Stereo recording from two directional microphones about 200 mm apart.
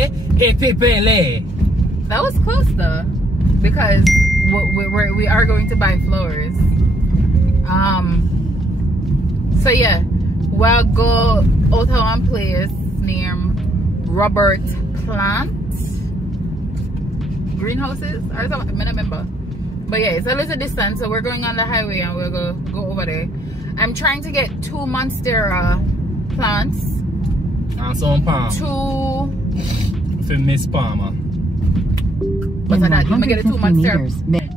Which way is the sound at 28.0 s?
20° right (ahead or behind).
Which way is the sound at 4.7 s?
10° left (ahead or behind).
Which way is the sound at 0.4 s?
20° right (ahead or behind).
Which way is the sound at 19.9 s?
15° left (ahead or behind).